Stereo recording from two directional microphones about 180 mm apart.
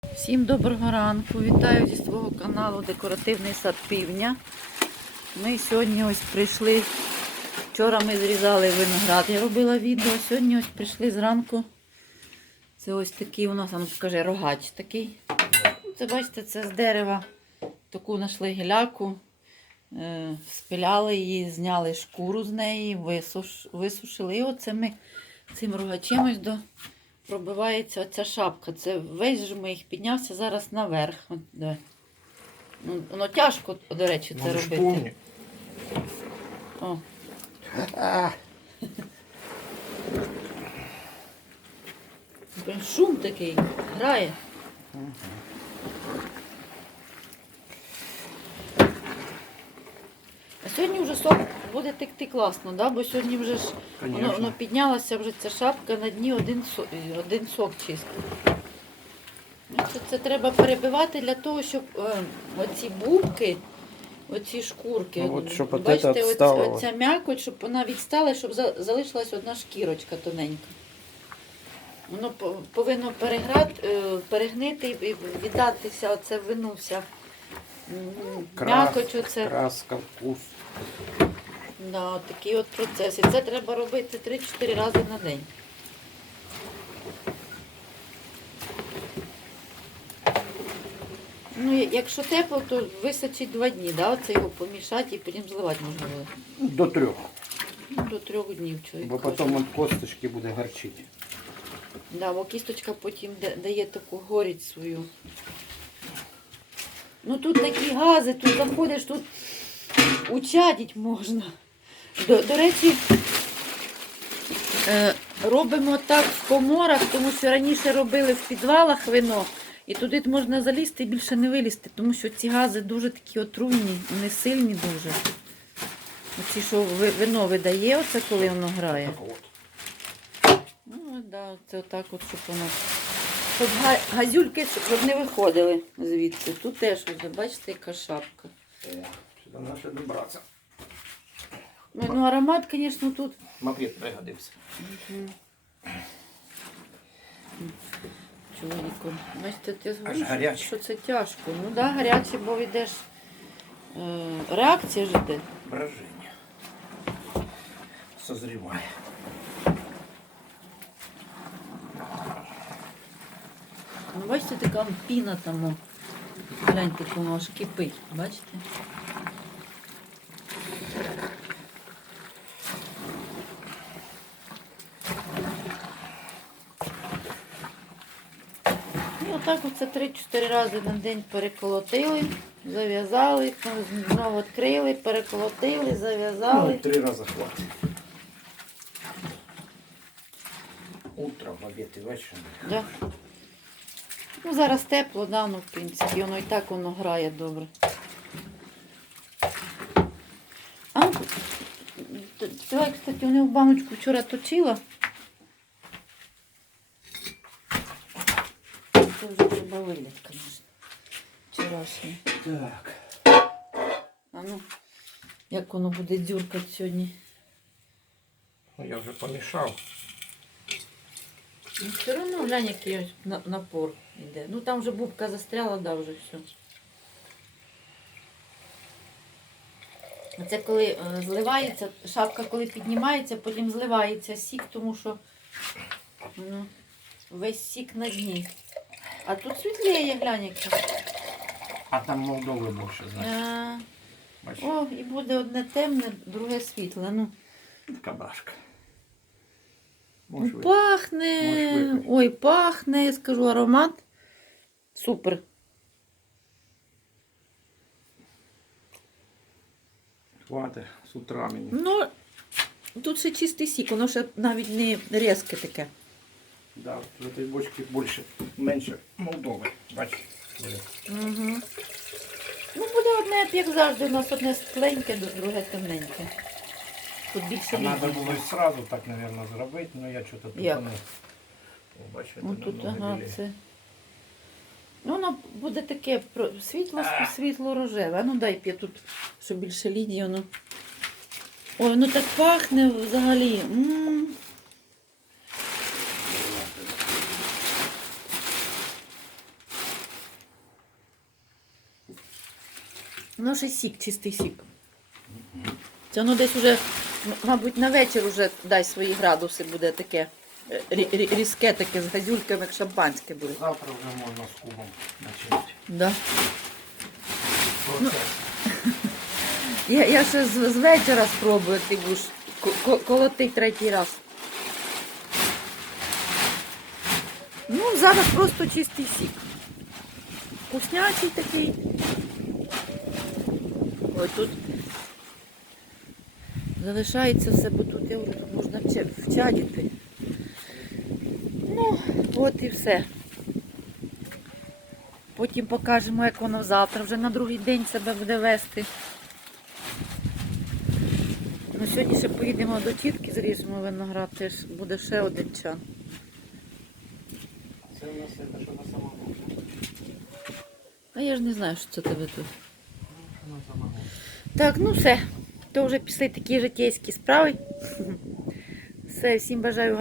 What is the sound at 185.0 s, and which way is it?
Speech, 15° right (ahead or behind).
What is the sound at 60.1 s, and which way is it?
Speech, 5° right (ahead or behind).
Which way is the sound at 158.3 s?
5° left (ahead or behind).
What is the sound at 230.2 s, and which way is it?
Speech, 5° right (ahead or behind).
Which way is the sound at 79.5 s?
20° left (ahead or behind).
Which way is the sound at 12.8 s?
10° right (ahead or behind).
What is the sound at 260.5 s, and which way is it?
Speech, 5° left (ahead or behind).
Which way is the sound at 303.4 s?
15° right (ahead or behind).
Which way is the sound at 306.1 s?
30° right (ahead or behind).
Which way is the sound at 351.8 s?
15° right (ahead or behind).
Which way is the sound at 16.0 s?
10° right (ahead or behind).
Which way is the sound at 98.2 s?
5° right (ahead or behind).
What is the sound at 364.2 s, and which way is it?
Speech, 15° right (ahead or behind).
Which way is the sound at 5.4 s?
15° right (ahead or behind).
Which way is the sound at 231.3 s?
5° right (ahead or behind).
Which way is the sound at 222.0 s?
5° right (ahead or behind).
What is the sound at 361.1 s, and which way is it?
Speech, 25° right (ahead or behind).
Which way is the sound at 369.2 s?
15° right (ahead or behind).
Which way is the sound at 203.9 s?
Centre (ahead or behind).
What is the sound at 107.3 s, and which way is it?
Speech, 10° right (ahead or behind).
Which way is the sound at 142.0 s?
10° right (ahead or behind).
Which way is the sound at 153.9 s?
10° right (ahead or behind).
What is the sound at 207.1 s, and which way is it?
Filing, 55° left (ahead or behind).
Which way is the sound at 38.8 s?
5° right (ahead or behind).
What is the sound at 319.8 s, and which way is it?
Speech, 15° right (ahead or behind).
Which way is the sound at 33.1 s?
5° right (ahead or behind).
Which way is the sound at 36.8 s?
5° right (ahead or behind).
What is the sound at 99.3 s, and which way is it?
Speech, 10° left (ahead or behind).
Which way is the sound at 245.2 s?
15° right (ahead or behind).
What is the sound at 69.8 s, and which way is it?
Speech, centre (ahead or behind).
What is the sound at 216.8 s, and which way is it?
Speech, 10° right (ahead or behind).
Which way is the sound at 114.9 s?
Centre (ahead or behind).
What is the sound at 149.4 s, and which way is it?
Speech, 10° right (ahead or behind).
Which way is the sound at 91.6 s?
5° right (ahead or behind).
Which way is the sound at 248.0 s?
15° left (ahead or behind).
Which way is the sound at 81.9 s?
Centre (ahead or behind).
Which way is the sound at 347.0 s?
10° right (ahead or behind).